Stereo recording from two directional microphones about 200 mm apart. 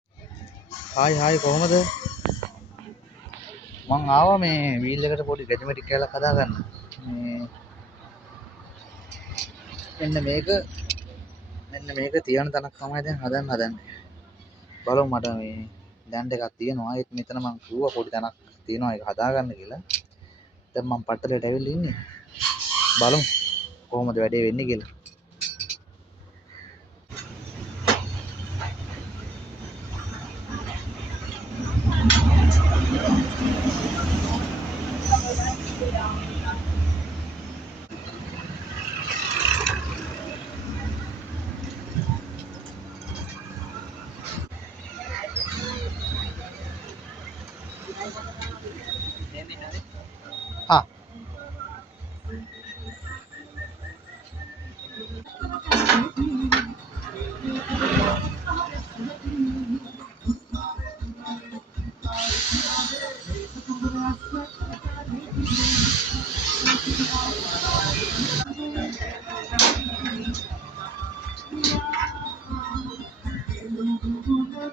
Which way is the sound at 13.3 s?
25° left (ahead or behind).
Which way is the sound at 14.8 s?
15° left (ahead or behind).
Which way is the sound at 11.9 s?
25° left (ahead or behind).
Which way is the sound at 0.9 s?
30° left (ahead or behind).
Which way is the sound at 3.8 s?
25° left (ahead or behind).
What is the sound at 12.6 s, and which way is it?
Speech, 10° left (ahead or behind).